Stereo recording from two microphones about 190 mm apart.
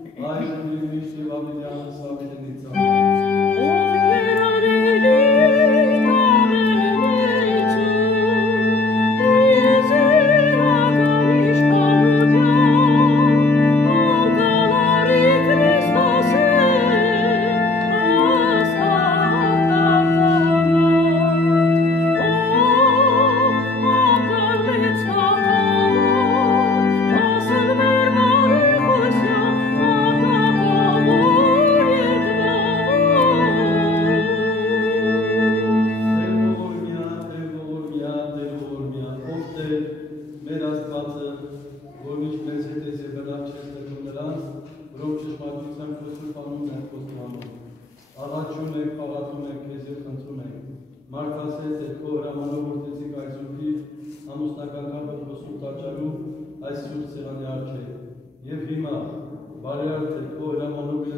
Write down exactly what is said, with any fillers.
Այս սուրբ սեղանի առջև եւ հիմա բարեհաճ քո հրամանով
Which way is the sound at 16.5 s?
40° left (ahead or behind).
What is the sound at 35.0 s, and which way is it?
Organ, 5° left (ahead or behind).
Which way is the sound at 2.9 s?
5° left (ahead or behind).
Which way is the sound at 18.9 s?
10° left (ahead or behind).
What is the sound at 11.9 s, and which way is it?
Music, 10° left (ahead or behind).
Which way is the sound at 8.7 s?
10° left (ahead or behind).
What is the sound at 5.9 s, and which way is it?
Music, 5° left (ahead or behind).